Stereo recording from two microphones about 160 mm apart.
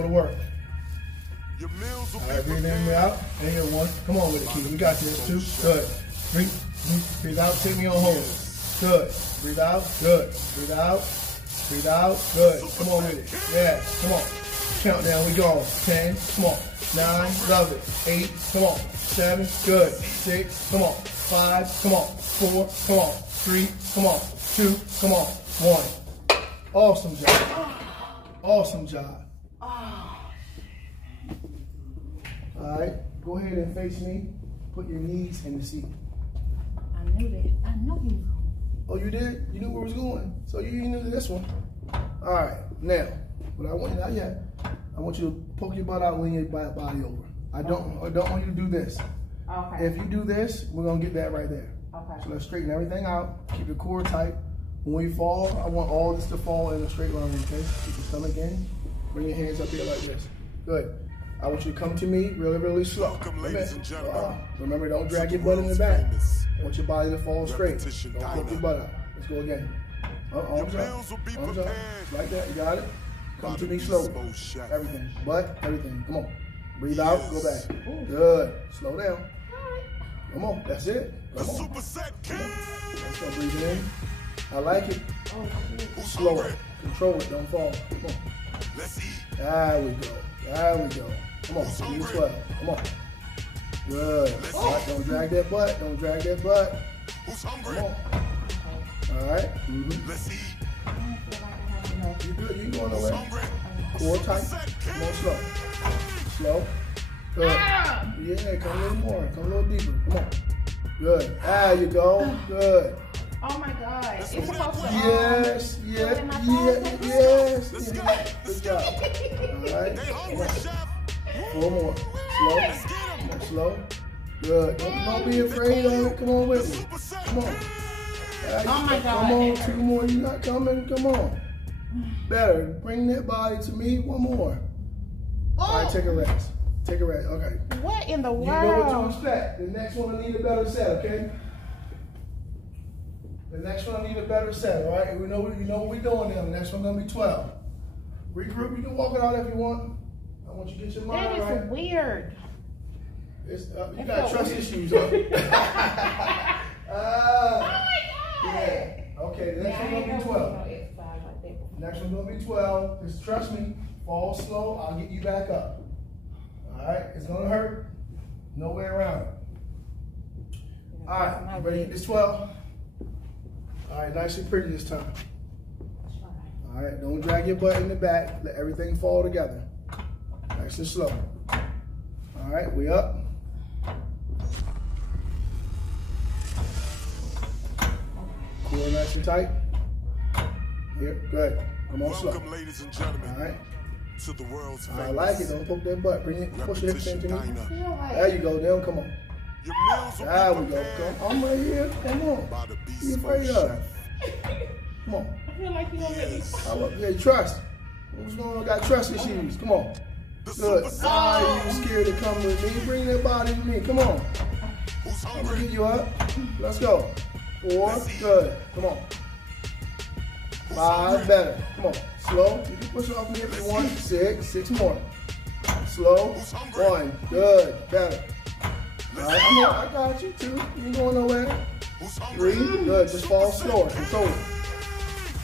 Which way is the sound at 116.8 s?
Centre (ahead or behind).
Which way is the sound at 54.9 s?
20° left (ahead or behind).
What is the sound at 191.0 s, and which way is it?
Speech, 20° left (ahead or behind).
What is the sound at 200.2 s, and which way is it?
Speech, 20° left (ahead or behind).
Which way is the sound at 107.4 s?
20° left (ahead or behind).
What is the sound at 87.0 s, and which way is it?
Music, 20° left (ahead or behind).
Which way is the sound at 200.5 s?
Centre (ahead or behind).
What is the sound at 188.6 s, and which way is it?
Speech, centre (ahead or behind).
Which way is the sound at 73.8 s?
Centre (ahead or behind).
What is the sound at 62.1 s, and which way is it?
Speech, 25° left (ahead or behind).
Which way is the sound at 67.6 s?
Centre (ahead or behind).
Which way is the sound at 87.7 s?
Centre (ahead or behind).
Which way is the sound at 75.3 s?
25° left (ahead or behind).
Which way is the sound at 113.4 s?
Centre (ahead or behind).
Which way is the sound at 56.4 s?
Centre (ahead or behind).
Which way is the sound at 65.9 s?
Centre (ahead or behind).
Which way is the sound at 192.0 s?
Centre (ahead or behind).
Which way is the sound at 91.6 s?
Centre (ahead or behind).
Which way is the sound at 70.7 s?
Centre (ahead or behind).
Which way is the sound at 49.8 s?
20° left (ahead or behind).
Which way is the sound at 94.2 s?
Centre (ahead or behind).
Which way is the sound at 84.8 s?
Centre (ahead or behind).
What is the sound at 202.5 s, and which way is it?
Speech, centre (ahead or behind).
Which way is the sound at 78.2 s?
20° left (ahead or behind).